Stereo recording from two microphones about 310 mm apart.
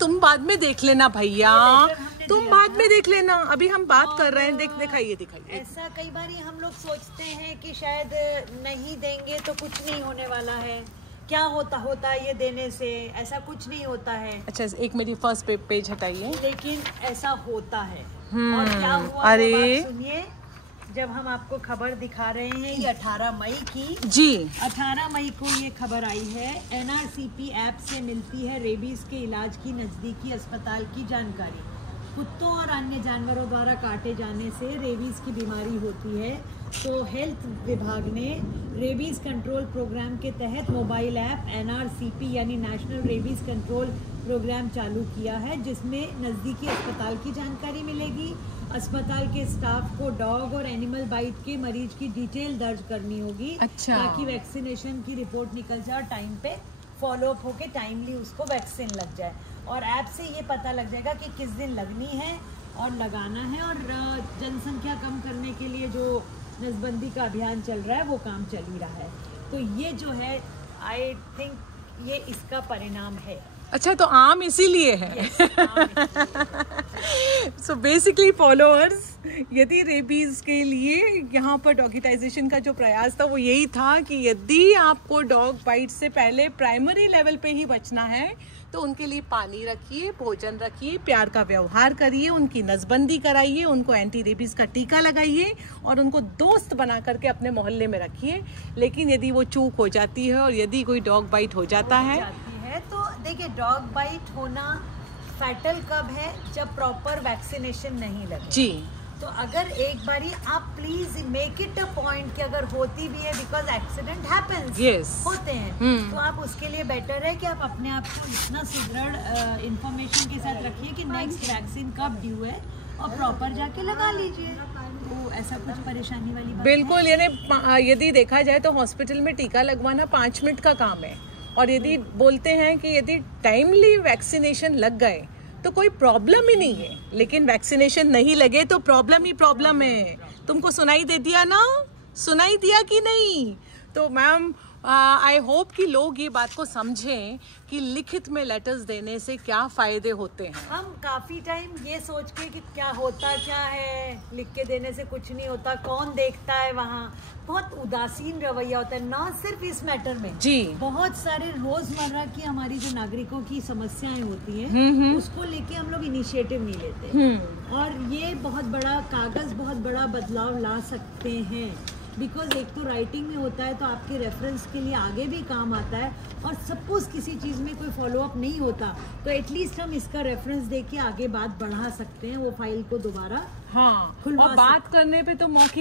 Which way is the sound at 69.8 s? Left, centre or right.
Centre.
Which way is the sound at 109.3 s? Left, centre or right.
Centre.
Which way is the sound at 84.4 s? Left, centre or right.
Right.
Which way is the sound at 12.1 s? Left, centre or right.
Centre.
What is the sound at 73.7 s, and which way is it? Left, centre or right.
A woman's voice, centre.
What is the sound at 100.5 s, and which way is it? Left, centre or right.
Speech, right.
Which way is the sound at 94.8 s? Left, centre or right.
Right.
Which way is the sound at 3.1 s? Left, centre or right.
Right.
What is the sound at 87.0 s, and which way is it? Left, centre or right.
Speech, right.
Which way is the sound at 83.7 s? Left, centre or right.
Right.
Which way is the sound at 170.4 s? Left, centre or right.
Centre.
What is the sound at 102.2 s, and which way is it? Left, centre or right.
A woman's voice, centre.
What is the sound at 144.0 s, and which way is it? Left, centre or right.
Speech, right.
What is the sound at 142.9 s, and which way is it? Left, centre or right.
Speech, right.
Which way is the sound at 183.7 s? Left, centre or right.
Right.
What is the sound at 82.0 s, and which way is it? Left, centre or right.
A woman's voice, right.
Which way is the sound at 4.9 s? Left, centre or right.
Right.